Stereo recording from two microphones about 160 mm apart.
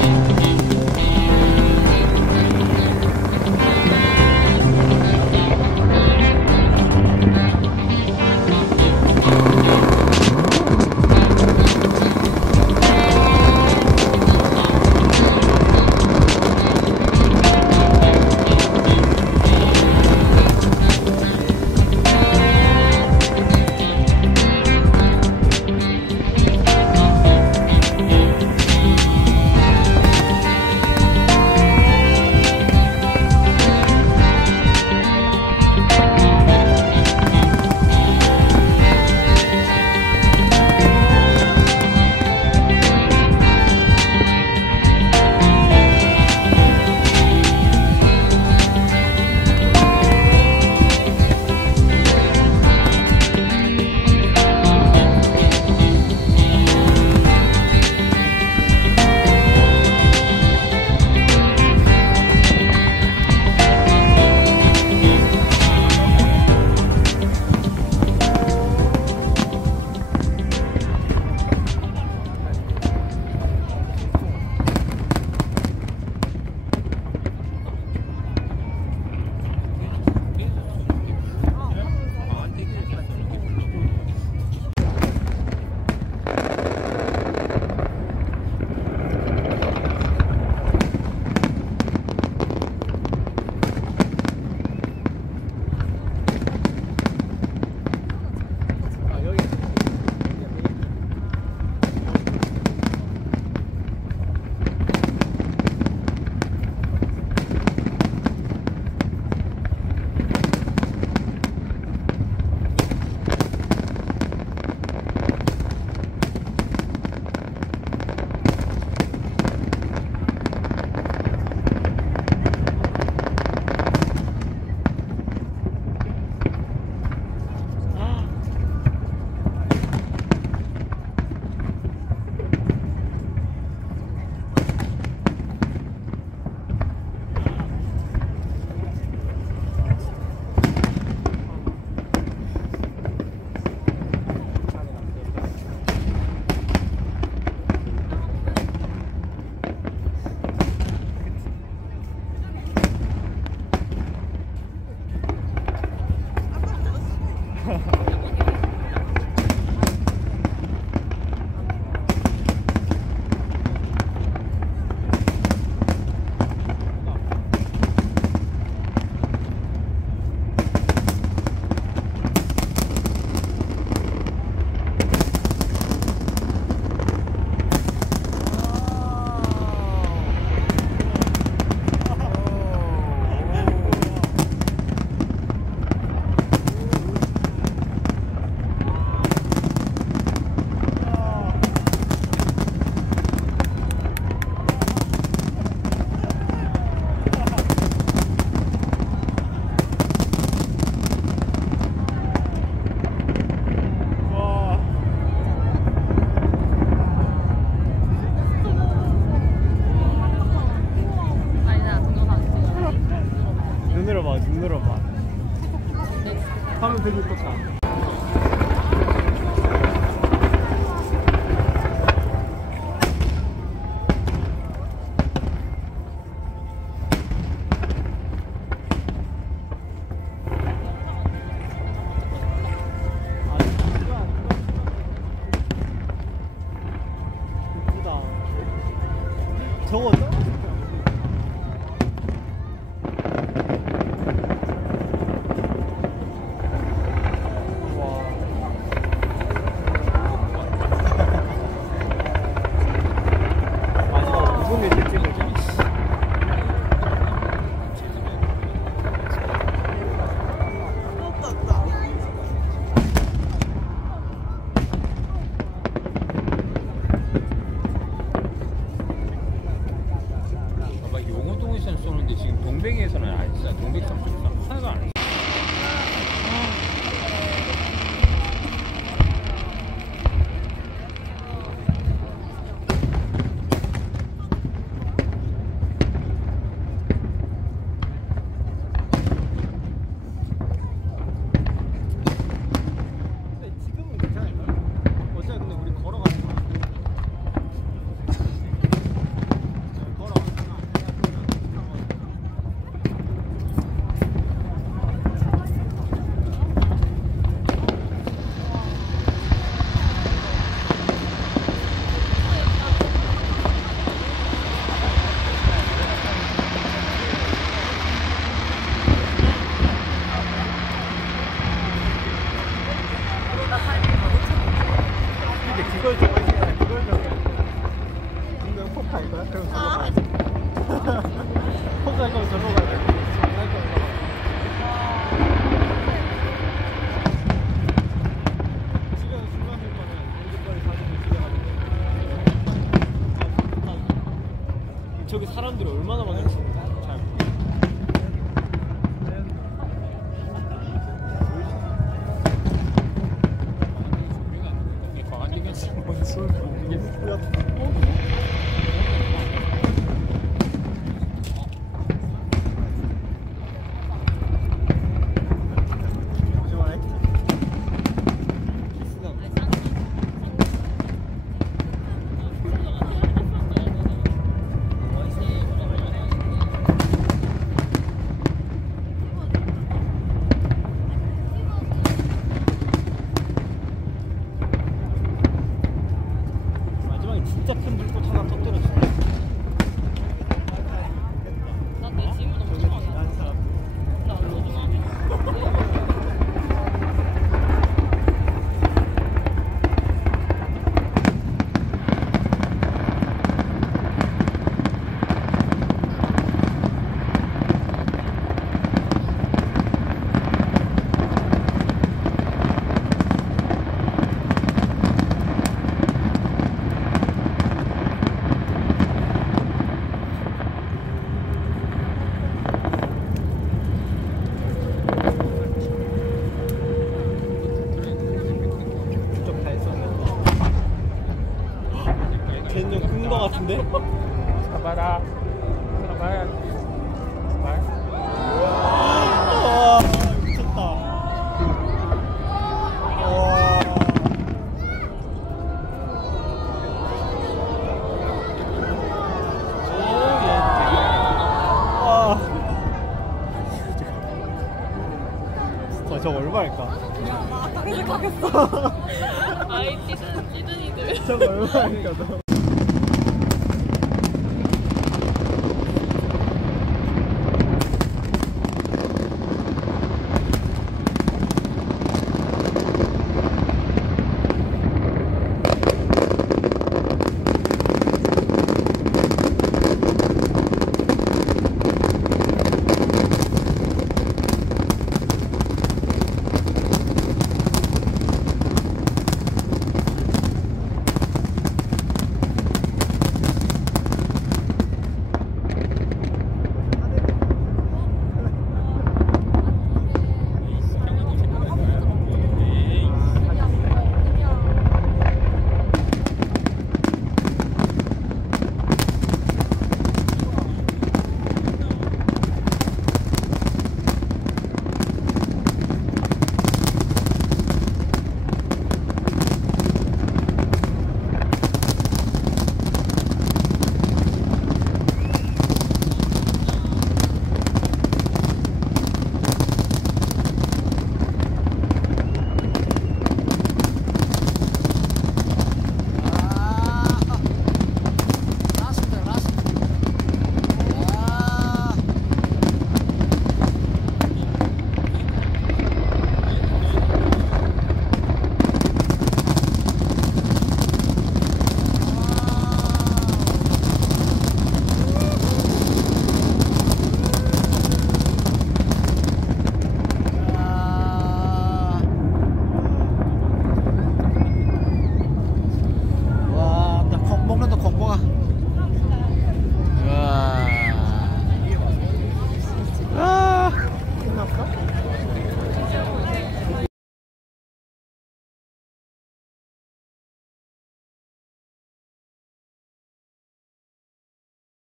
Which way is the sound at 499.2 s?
25° right (ahead or behind).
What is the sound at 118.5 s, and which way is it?
Fireworks, centre (ahead or behind).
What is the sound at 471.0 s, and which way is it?
Fireworks, 15° left (ahead or behind).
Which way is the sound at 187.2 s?
25° left (ahead or behind).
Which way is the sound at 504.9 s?
15° left (ahead or behind).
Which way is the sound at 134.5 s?
15° left (ahead or behind).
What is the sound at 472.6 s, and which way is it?
Vehicle, 25° left (ahead or behind).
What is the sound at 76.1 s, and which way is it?
Fireworks, 20° left (ahead or behind).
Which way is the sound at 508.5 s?
10° left (ahead or behind).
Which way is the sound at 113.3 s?
5° left (ahead or behind).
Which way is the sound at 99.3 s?
5° left (ahead or behind).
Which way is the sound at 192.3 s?
20° left (ahead or behind).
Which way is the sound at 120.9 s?
5° left (ahead or behind).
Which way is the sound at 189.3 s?
25° left (ahead or behind).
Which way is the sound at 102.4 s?
5° left (ahead or behind).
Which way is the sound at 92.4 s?
25° left (ahead or behind).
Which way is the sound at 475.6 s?
25° left (ahead or behind).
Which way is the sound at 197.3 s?
25° left (ahead or behind).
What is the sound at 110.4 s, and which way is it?
Fireworks, 5° left (ahead or behind).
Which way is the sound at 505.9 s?
10° left (ahead or behind).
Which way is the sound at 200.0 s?
30° left (ahead or behind).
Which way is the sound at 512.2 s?
15° left (ahead or behind).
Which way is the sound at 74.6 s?
20° left (ahead or behind).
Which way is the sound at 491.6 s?
15° left (ahead or behind).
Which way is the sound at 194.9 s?
25° left (ahead or behind).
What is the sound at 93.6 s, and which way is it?
Fireworks, centre (ahead or behind).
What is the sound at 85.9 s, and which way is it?
Vehicle, 10° left (ahead or behind).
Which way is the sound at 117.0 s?
5° left (ahead or behind).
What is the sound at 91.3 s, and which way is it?
Fireworks, centre (ahead or behind).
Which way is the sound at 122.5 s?
5° left (ahead or behind).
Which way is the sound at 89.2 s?
25° left (ahead or behind).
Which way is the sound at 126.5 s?
65° right (ahead or behind).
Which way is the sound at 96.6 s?
5° left (ahead or behind).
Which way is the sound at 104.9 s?
5° left (ahead or behind).